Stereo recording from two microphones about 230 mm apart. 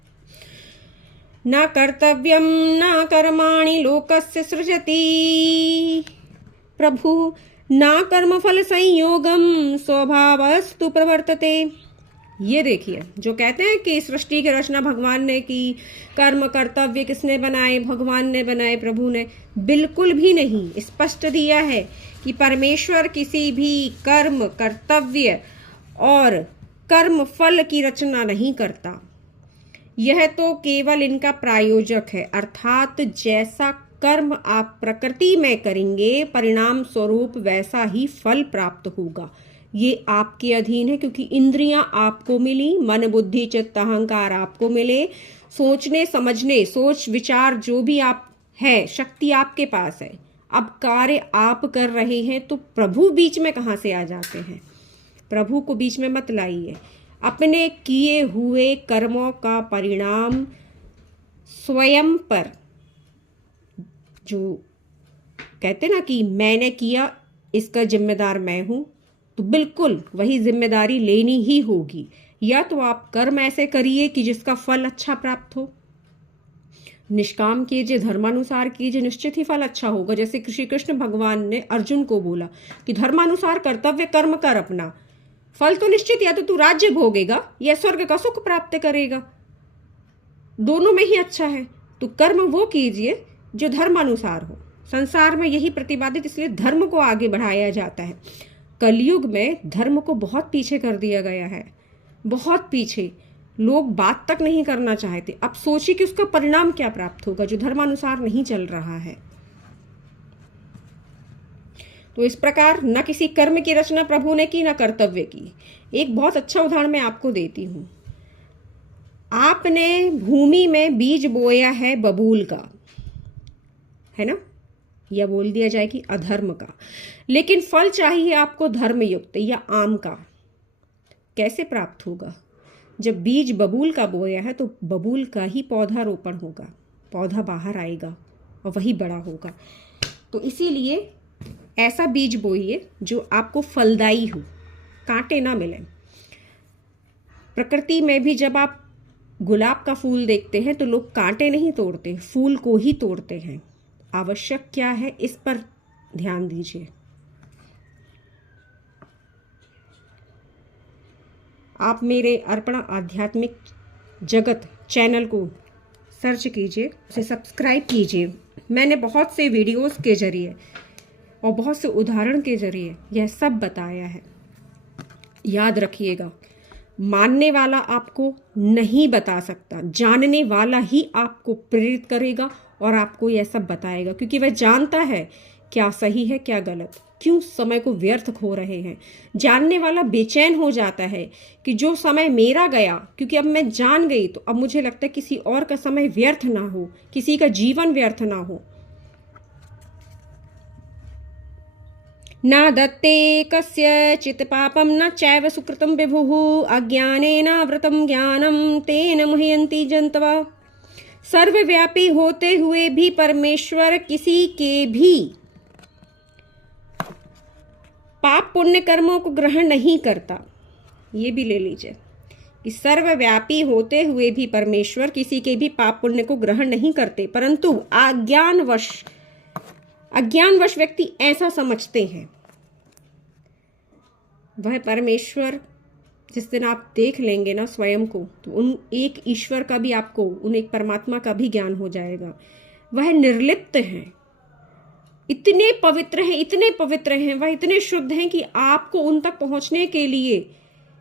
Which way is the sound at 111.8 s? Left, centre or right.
Right.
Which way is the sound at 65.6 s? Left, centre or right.
Right.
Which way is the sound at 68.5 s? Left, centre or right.
Right.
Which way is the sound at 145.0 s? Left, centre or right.
Right.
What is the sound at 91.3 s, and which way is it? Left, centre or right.
A woman's voice, right.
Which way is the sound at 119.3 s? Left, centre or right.
Right.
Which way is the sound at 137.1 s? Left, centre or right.
Right.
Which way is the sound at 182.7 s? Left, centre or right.
Right.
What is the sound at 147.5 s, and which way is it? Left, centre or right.
Speech, right.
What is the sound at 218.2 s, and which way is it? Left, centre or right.
A woman's voice, right.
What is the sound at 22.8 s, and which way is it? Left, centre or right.
A woman's voice, right.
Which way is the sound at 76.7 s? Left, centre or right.
Right.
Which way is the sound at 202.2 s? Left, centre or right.
Right.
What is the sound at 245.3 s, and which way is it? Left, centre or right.
Speech, right.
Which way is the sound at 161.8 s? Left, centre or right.
Right.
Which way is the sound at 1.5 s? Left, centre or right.
Right.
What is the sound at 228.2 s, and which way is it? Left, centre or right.
Speech, right.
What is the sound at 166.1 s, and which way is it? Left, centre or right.
A woman's voice, right.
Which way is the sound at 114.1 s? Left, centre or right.
Right.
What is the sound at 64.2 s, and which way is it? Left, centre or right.
Speech, right.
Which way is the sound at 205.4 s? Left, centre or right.
Right.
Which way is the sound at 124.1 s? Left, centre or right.
Right.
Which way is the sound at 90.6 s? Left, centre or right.
Right.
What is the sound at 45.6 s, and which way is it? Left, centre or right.
Speech, right.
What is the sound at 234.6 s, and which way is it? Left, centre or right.
Speech, right.